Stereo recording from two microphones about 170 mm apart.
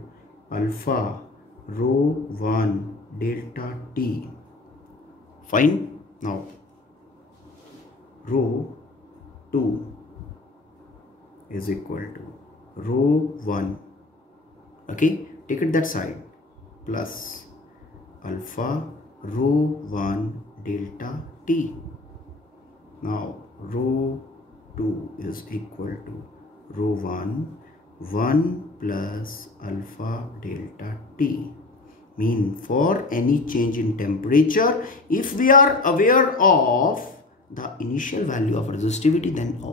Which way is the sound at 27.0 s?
55° left (ahead or behind).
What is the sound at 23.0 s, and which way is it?
Speech, 55° left (ahead or behind).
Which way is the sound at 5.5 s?
50° left (ahead or behind).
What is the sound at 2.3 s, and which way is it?
Speech, 60° left (ahead or behind).